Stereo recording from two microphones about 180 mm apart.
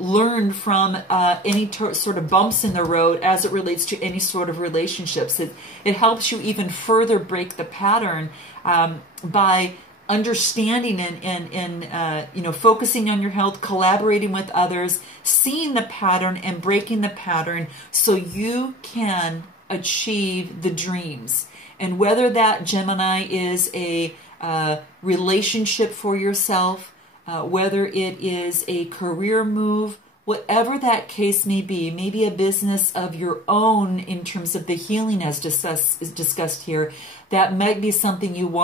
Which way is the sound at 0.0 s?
45° left (ahead or behind).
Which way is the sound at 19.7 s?
45° left (ahead or behind).